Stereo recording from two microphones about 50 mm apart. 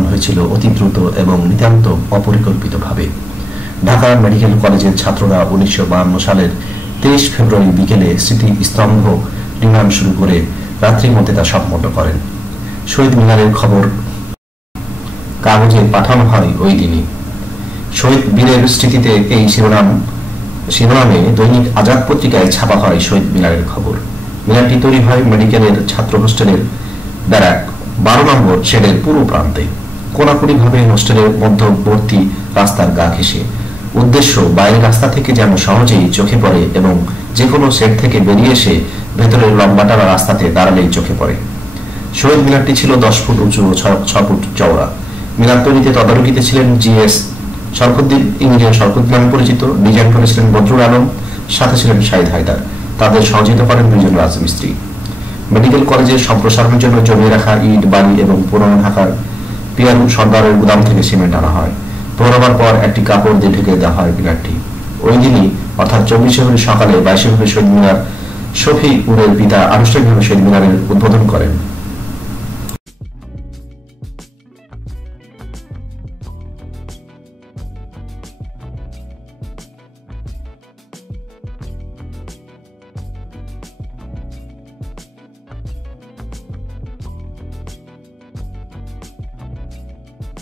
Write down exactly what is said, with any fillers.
হয়েছিল অতি দ্রুত এবং নিতান্ত অপরিকল্পিতভাবে। ঢাকা মেডিকেল কলেজের ছাত্ররা উনিশশো বাহান্ন সালের তেইশ ফেব্রুয়ারি বিকেলে স্মৃতিস্তম্ভ নির্মাণ শুরু করে রাত্রির মধ্যে তা সম্পন্ন করেন। শহীদ মিনারের খবর কাগজে পাঠানো হয় ওই দিনই। শহীদ বীরের স্মৃতিতে এই শিরোনাম শিরোনামে দৈনিক আজাদ পত্রিকায় ছাপা হয় শহীদ মিনারের খবর। মিনারটি তৈরি হয় মেডিকেলের ছাত্র হোস্টেলের ব্যারাক বারো নম্বর শেডের পূর্ব প্রান্তে, কোনাকুনি ভাবে হোস্টেলের মধ্যবর্তী রাস্তার গা ঘেঁষে। উদ্দেশ্য বাইরের রাস্তা থেকে যেন সহজেই চোখে পড়ে এবং যে কোনো শেড থেকে বেরিয়ে এসে ভেতরের লম্বাটানা রাস্তাতে দাঁড়ালেই চোখে পড়ে। শহীদ মিনারটি ছিল দশ ফুট উঁচু ও ছ ফুট চওড়া। মিনার তৈরিতে তদারকিতে ছিলেন G S Sharafuddin, engineer Sharafuddin নামে পরিচিত। ডিজাইন করেছিলেন বদরুল আলম, সাথে ছিলেন শাহিদ হায়দার। তাদের সহযোগিতা করেন দুইজন রাজমিস্ত্রি। মেডিকেল কলেজের সম্প্রসারণের জন্য জমিয়ে রাখা ইট, বালি এবং পুরনো ঢাকার পিয়ারু সর্দারের গুদাম থেকে সিমেন্ট আনা হয়। পৌরবার পর একটি কাপড় দিয়ে ঢেকে দেওয়া হয় মিনারটি। ওই দিনই অর্থাৎ চব্বিশে ফেব্রুয়ারি সকালে বাইশে ফেব্রুয়ারি শহীদ মিনার শফি উরের পিতা আনুষ্ঠানিকভাবে শহীদ মিনারের উদ্বোধন করেন।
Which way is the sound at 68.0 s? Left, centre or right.
Right.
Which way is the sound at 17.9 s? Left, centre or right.
Right.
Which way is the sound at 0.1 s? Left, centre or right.
Right.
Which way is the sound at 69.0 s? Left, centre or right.
Right.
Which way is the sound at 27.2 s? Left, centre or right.
Centre.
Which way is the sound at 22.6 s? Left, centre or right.
Centre.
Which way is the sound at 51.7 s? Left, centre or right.
Right.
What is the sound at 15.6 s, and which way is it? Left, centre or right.
A man's voice, right.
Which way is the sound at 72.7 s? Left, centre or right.
Centre.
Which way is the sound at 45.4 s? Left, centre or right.
Centre.